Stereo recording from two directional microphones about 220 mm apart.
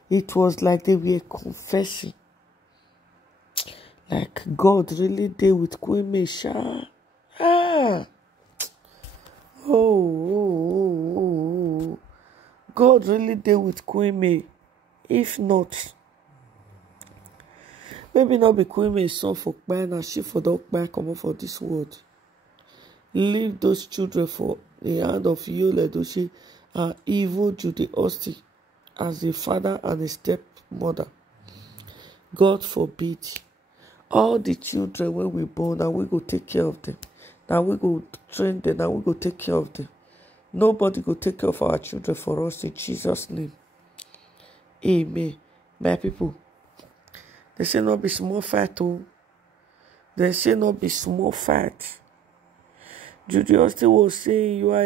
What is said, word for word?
It was like they were confessing. Like God really did with Queen May. Ah. Oh, oh, oh, oh. God really did with Queen May. If not, maybe not be Queen May's son for Kpai, and she for the Kpai come for this world. Leave those children for the hand of Yul Edochie, an evil Judy Austin, as a father and a stepmother. God forbid. All the children when we born, and we go take care of them. Now we go train them, and we go take care of them. Nobody go take care of our children for us in Jesus' name. Amen. My people, they say not be small fight, oh. They say not be small fight. Judy Austin was saying you are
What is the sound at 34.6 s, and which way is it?
Speech, 15° left (ahead or behind).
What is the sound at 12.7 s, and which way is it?
Speech, 35° right (ahead or behind).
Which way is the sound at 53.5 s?
35° right (ahead or behind).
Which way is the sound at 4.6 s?
15° left (ahead or behind).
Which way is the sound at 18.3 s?
25° right (ahead or behind).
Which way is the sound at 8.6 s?
10° right (ahead or behind).